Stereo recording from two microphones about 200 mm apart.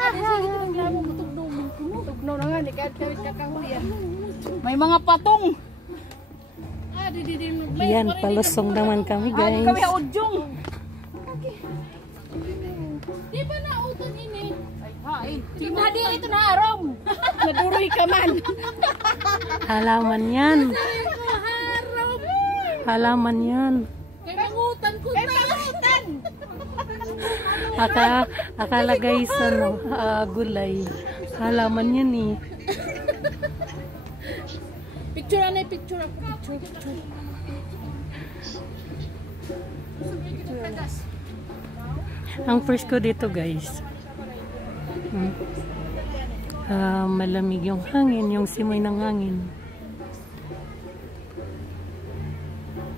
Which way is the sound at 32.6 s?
50° right (ahead or behind).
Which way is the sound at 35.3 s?
55° right (ahead or behind).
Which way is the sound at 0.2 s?
15° left (ahead or behind).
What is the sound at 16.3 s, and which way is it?
A woman's voice, 25° right (ahead or behind).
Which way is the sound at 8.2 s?
15° left (ahead or behind).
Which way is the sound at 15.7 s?
50° right (ahead or behind).